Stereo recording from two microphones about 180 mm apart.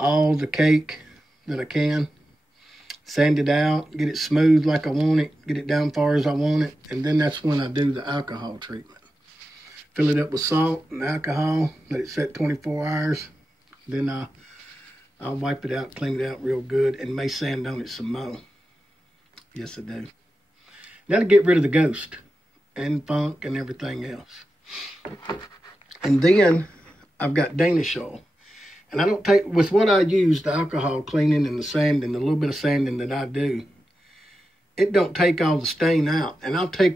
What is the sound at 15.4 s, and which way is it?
Speech, centre (ahead or behind).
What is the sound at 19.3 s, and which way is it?
Speech, 5° left (ahead or behind).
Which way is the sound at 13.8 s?
5° right (ahead or behind).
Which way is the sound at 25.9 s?
Centre (ahead or behind).